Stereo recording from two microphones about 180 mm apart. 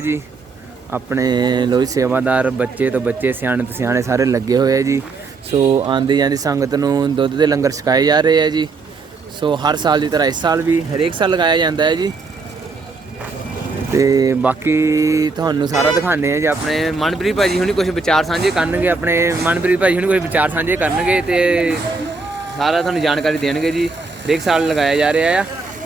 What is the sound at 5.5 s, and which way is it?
Speech, 35° right (ahead or behind).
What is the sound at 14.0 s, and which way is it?
Speech, 20° right (ahead or behind).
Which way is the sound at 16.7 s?
Centre (ahead or behind).